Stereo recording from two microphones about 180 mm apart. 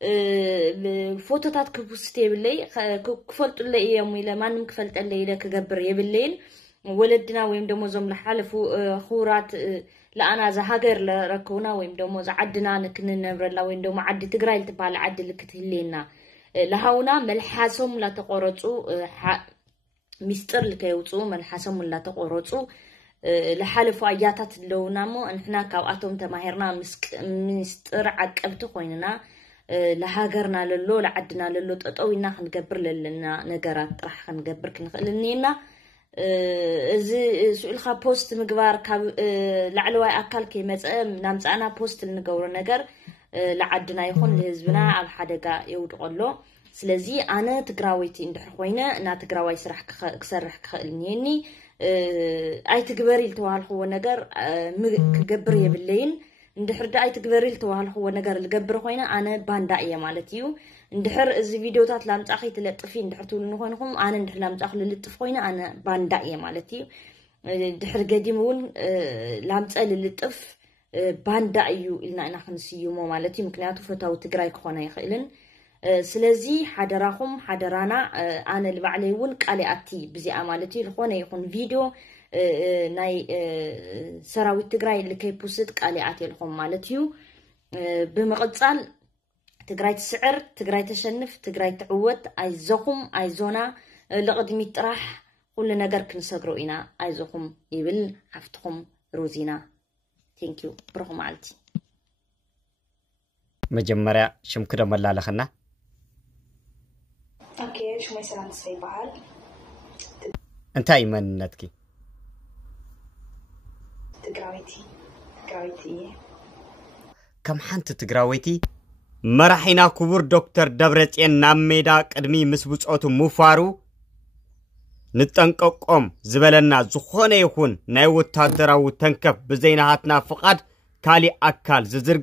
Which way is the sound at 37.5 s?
15° right (ahead or behind).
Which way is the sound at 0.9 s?
15° right (ahead or behind).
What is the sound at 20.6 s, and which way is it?
Speech, 15° right (ahead or behind).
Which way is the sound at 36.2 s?
40° left (ahead or behind).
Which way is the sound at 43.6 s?
15° right (ahead or behind).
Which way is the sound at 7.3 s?
15° right (ahead or behind).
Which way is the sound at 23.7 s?
15° right (ahead or behind).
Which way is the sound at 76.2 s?
15° right (ahead or behind).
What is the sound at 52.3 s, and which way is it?
Speech, 15° right (ahead or behind).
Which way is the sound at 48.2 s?
15° right (ahead or behind).